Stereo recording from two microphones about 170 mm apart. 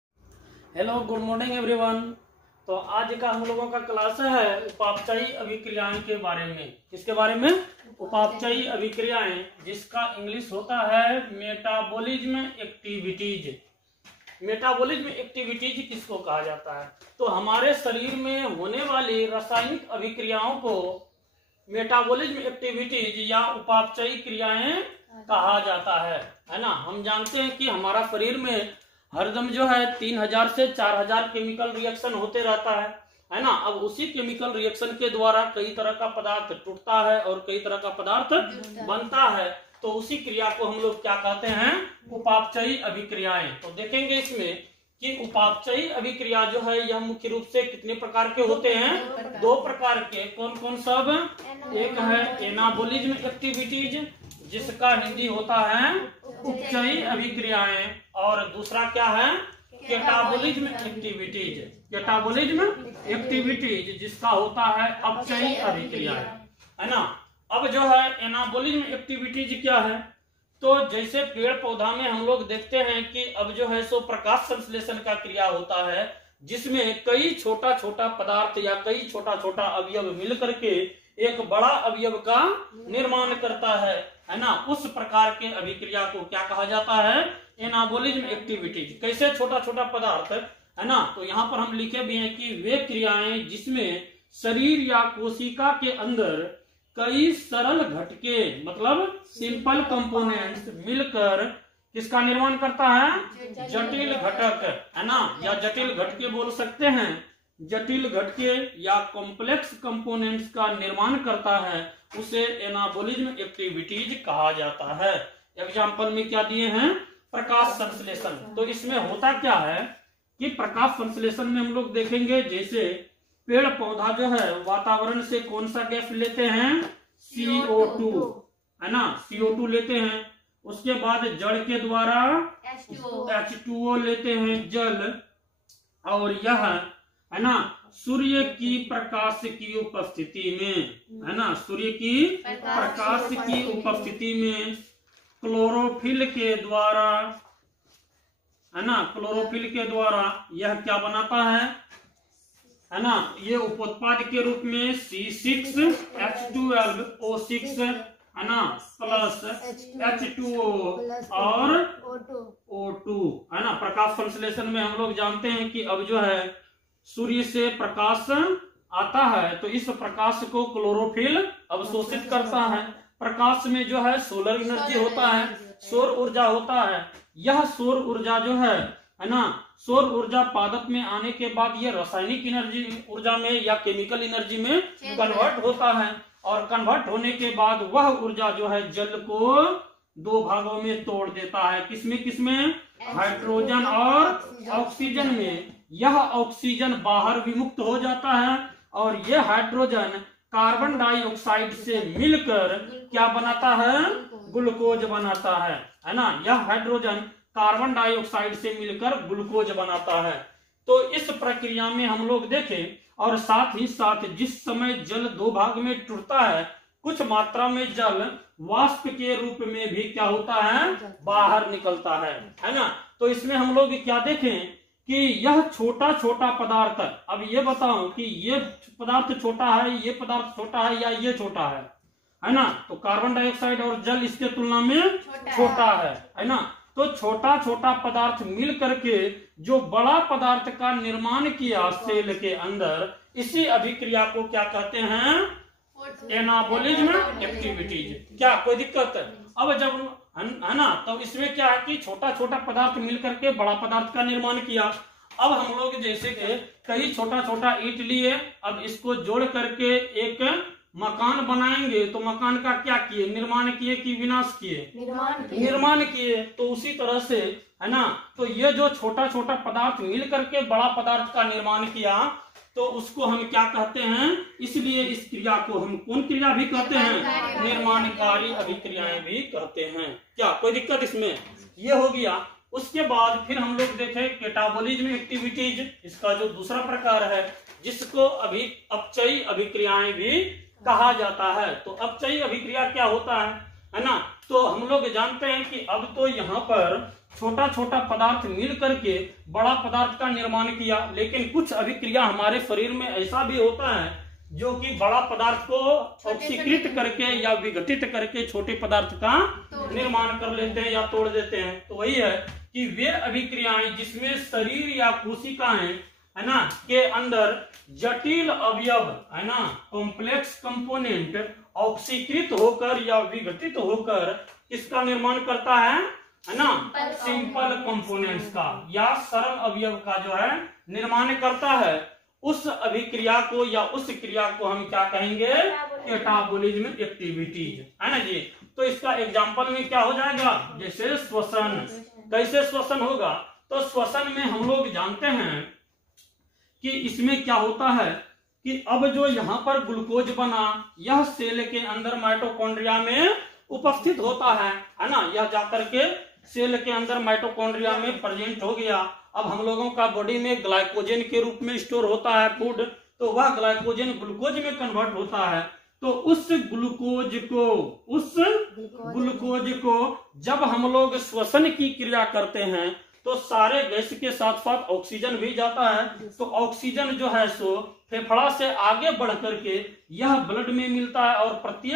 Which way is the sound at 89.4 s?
30° right (ahead or behind).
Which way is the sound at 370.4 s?
Centre (ahead or behind).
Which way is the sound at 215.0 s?
5° right (ahead or behind).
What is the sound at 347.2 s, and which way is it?
A man's voice, 5° left (ahead or behind).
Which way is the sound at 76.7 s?
40° right (ahead or behind).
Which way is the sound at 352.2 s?
15° right (ahead or behind).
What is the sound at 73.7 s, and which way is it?
Speech, 40° right (ahead or behind).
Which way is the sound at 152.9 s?
10° right (ahead or behind).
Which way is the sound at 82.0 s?
30° right (ahead or behind).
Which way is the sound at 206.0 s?
20° right (ahead or behind).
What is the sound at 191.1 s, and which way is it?
Speech, 15° right (ahead or behind).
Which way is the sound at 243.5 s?
25° right (ahead or behind).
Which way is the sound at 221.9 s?
20° right (ahead or behind).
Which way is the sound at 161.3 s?
10° left (ahead or behind).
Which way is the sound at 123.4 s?
15° right (ahead or behind).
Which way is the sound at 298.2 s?
5° right (ahead or behind).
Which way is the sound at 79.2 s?
10° right (ahead or behind).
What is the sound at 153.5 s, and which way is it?
A man's voice, centre (ahead or behind).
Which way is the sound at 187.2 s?
15° right (ahead or behind).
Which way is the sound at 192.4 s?
10° right (ahead or behind).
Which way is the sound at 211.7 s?
15° right (ahead or behind).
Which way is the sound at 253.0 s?
15° right (ahead or behind).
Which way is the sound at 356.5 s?
5° left (ahead or behind).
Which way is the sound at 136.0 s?
Centre (ahead or behind).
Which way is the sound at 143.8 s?
Centre (ahead or behind).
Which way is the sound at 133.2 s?
10° right (ahead or behind).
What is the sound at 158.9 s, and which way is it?
Speech, 15° left (ahead or behind).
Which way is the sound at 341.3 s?
10° left (ahead or behind).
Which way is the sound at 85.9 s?
35° right (ahead or behind).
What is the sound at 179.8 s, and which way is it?
A man's voice, 5° right (ahead or behind).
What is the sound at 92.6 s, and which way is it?
Speech, 25° right (ahead or behind).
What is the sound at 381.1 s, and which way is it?
A man's voice, 5° left (ahead or behind).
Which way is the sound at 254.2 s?
25° right (ahead or behind).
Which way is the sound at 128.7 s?
10° right (ahead or behind).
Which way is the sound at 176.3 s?
15° right (ahead or behind).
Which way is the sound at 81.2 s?
15° right (ahead or behind).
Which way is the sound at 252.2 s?
25° right (ahead or behind).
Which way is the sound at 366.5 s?
Centre (ahead or behind).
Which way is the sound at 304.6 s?
10° left (ahead or behind).